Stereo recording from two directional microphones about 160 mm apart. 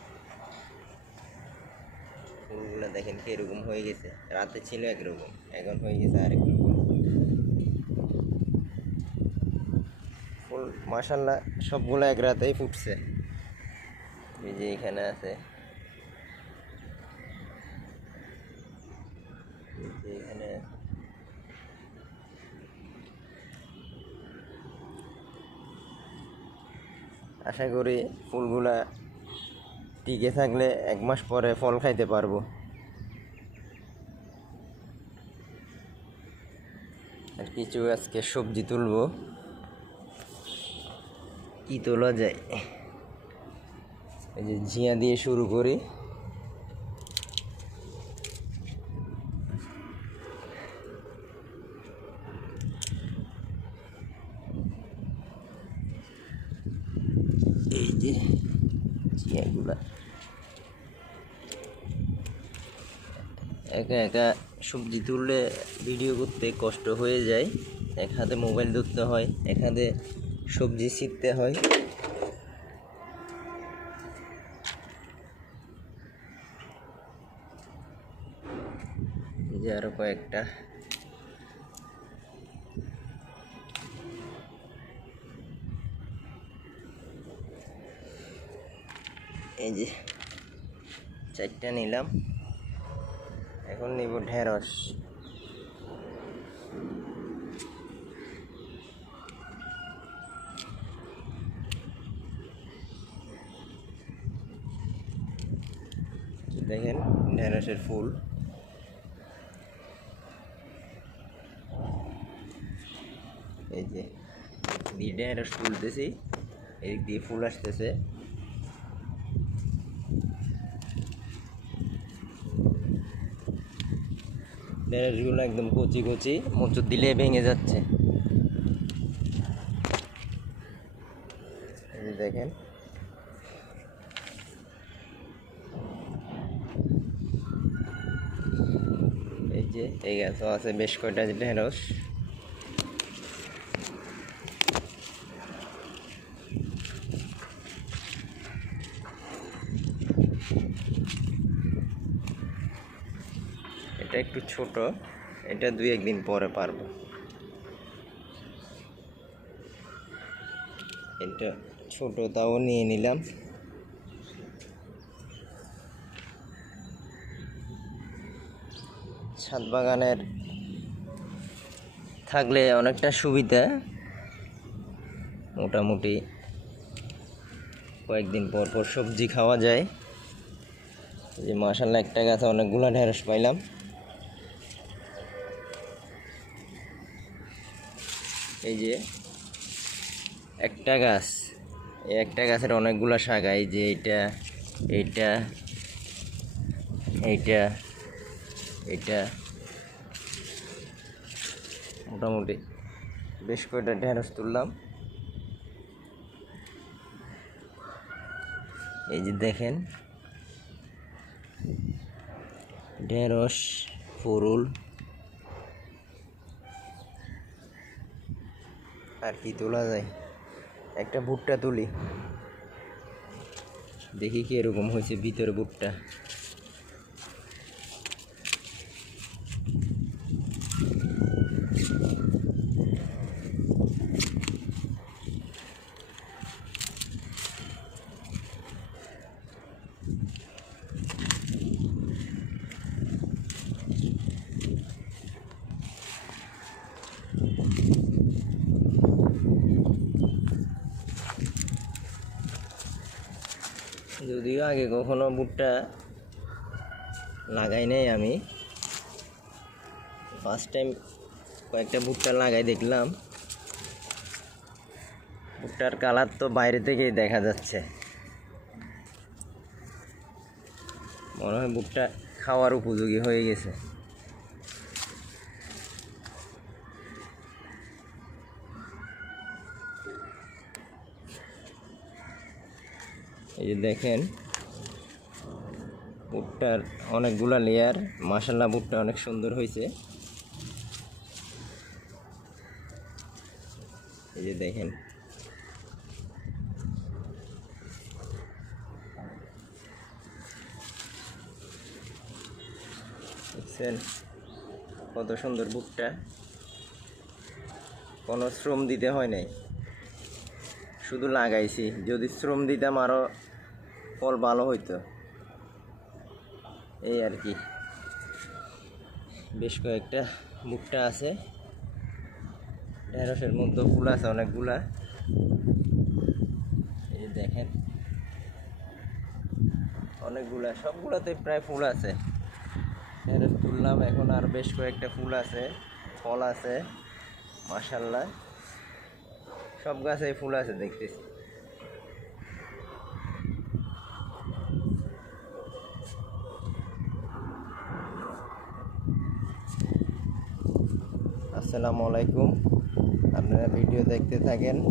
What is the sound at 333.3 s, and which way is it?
Speech, 35° right (ahead or behind).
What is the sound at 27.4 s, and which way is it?
Speech, 20° right (ahead or behind).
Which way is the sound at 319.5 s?
30° left (ahead or behind).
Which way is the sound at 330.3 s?
15° right (ahead or behind).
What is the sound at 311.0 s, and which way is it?
Speech, 10° left (ahead or behind).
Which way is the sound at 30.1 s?
15° right (ahead or behind).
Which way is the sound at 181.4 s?
35° left (ahead or behind).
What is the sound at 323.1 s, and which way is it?
Speech, 30° left (ahead or behind).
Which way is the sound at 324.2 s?
5° right (ahead or behind).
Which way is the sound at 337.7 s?
25° right (ahead or behind).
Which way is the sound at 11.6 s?
35° right (ahead or behind).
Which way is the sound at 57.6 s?
35° left (ahead or behind).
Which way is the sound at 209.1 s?
20° left (ahead or behind).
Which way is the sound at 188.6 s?
25° left (ahead or behind).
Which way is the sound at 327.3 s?
35° right (ahead or behind).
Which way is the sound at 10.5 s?
20° right (ahead or behind).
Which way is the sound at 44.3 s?
25° left (ahead or behind).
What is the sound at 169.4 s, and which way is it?
Speech, 30° left (ahead or behind).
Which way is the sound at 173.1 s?
45° left (ahead or behind).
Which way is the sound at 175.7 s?
40° left (ahead or behind).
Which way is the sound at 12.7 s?
50° right (ahead or behind).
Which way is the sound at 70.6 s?
85° left.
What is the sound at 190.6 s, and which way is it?
Speech, 35° left (ahead or behind).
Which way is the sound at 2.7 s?
45° right (ahead or behind).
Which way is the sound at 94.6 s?
30° left (ahead or behind).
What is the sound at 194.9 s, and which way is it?
Speech, centre (ahead or behind).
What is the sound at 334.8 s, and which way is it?
Speech, 20° right (ahead or behind).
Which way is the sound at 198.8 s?
25° left (ahead or behind).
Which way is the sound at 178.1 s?
45° left (ahead or behind).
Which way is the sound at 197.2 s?
10° right (ahead or behind).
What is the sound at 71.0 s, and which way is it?
Speech, 75° left (ahead or behind).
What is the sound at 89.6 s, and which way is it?
Speech, 55° left (ahead or behind).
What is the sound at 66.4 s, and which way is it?
Speech, 40° left (ahead or behind).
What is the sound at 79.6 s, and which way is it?
Speech, 25° left (ahead or behind).